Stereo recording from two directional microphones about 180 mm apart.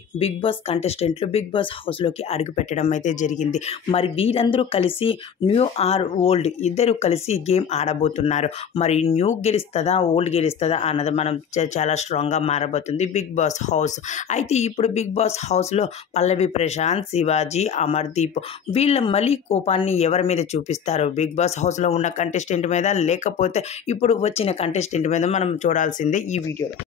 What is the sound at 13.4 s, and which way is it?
Speech, 40° left (ahead or behind).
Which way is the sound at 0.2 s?
30° left (ahead or behind).